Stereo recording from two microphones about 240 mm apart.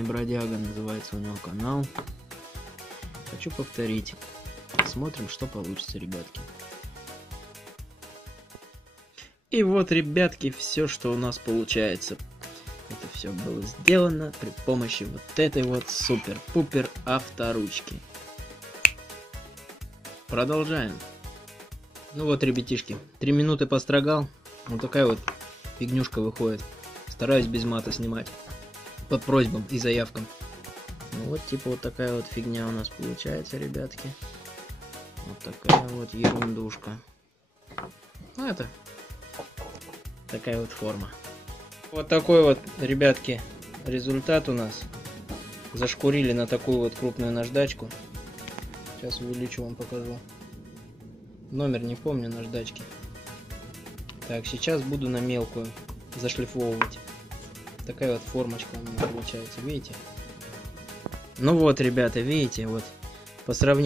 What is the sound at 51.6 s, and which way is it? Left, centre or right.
Speech, centre.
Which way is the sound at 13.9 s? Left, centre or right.
Centre.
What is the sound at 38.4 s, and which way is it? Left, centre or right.
Speech, centre.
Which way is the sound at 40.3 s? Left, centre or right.
Centre.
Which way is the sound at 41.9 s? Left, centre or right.
Centre.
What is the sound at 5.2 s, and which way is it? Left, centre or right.
Speech, centre.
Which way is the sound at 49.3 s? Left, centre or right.
Centre.